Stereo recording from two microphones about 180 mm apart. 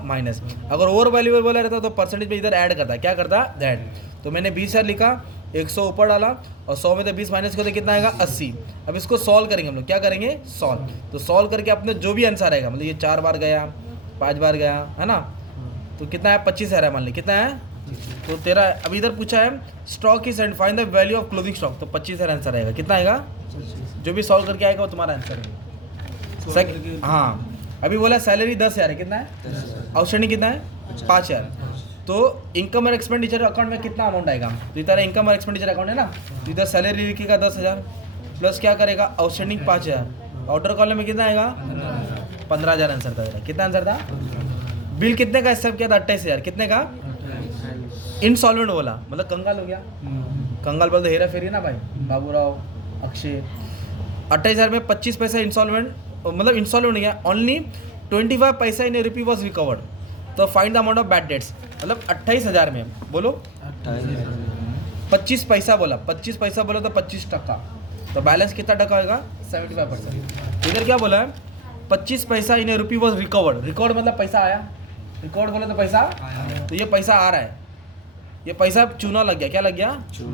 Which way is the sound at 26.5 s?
45° right (ahead or behind).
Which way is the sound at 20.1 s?
50° right (ahead or behind).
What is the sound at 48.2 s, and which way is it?
Speech, 50° right (ahead or behind).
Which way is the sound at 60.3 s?
45° right (ahead or behind).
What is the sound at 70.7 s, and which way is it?
A man's voice, 40° right (ahead or behind).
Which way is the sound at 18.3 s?
45° right (ahead or behind).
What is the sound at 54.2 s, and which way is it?
Speech, 50° right (ahead or behind).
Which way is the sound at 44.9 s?
50° right (ahead or behind).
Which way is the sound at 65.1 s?
55° right (ahead or behind).